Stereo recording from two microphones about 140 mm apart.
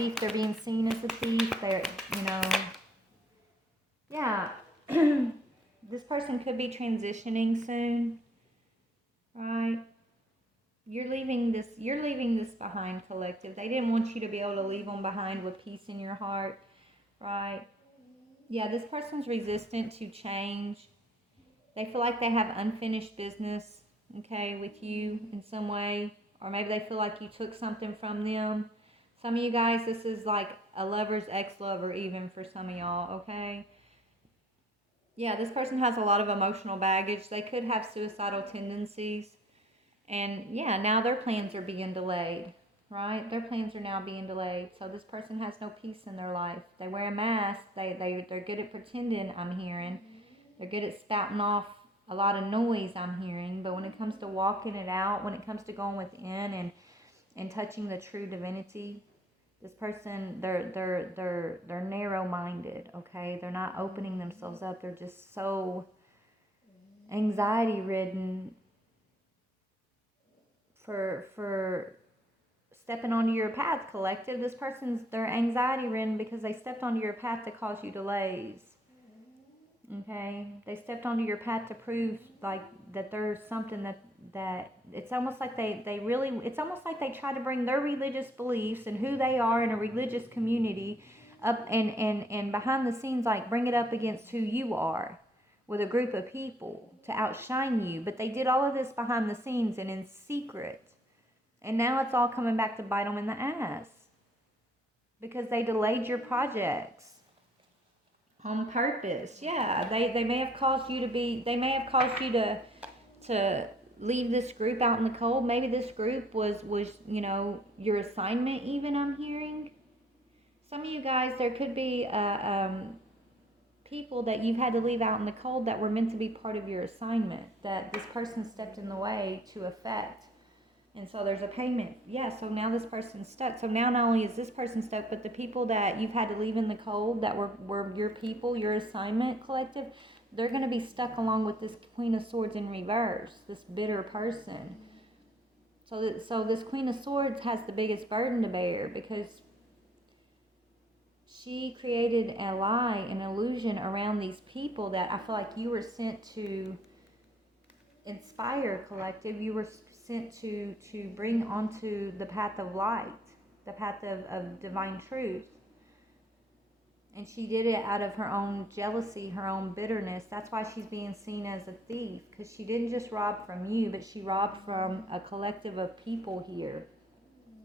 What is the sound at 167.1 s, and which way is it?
A woman's voice, 20° right (ahead or behind).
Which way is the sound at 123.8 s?
45° right (ahead or behind).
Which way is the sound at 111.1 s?
40° right (ahead or behind).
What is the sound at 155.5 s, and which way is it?
A woman's voice, 25° right (ahead or behind).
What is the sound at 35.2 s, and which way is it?
A woman's voice, 50° right (ahead or behind).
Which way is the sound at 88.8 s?
15° right (ahead or behind).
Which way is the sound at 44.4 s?
40° right (ahead or behind).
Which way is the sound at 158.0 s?
25° right (ahead or behind).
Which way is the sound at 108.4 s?
60° right (ahead or behind).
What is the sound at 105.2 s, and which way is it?
A woman's voice, 15° right (ahead or behind).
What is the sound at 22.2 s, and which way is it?
A woman's voice, 50° right (ahead or behind).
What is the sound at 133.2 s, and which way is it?
A woman's voice, 50° right (ahead or behind).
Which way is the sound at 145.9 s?
40° right (ahead or behind).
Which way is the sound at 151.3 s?
35° right (ahead or behind).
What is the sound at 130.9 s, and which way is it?
A woman's voice, 40° right (ahead or behind).